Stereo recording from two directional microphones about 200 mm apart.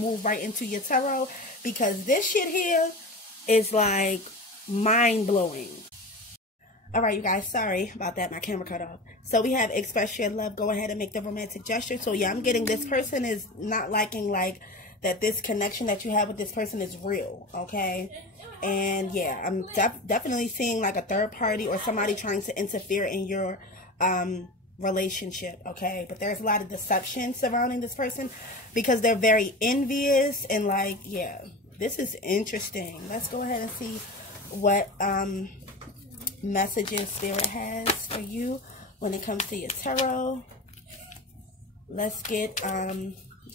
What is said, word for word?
move right into your tarot, because this shit here is like mind-blowing. All right, you guys, sorry about that. My camera cut off. So we have express your love. Go ahead and make the romantic gesture. So yeah, I'm getting this person is not liking like that this connection that you have with this person is real, okay? And yeah, I'm def definitely seeing like a third party or somebody trying to interfere in your um relationship, okay? But there's a lot of deception surrounding this person because they're very envious and like, yeah, this is interesting. Let's go ahead and see what um messages Spirit has for you when it comes to your tarot. Let's get um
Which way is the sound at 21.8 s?
40° left (ahead or behind).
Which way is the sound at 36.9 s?
30° left (ahead or behind).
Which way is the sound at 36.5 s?
40° left (ahead or behind).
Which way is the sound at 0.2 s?
40° left (ahead or behind).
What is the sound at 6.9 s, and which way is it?
A woman's voice, 40° left (ahead or behind).